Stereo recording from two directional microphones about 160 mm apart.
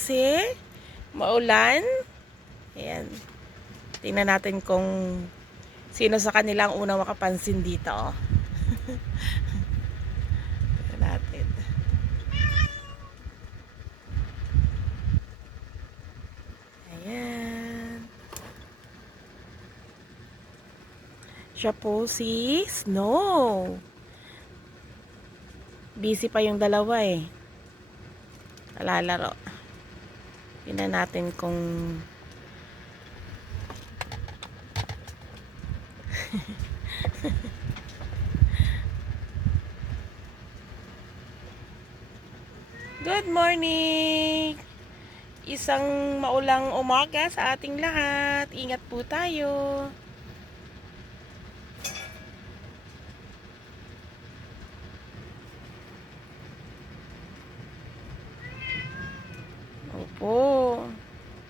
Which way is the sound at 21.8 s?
15° right (ahead or behind).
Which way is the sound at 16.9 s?
10° right (ahead or behind).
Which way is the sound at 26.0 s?
10° right (ahead or behind).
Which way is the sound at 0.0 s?
10° right (ahead or behind).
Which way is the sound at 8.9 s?
Centre (ahead or behind).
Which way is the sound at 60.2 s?
10° right (ahead or behind).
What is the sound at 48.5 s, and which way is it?
Speech, 5° right (ahead or behind).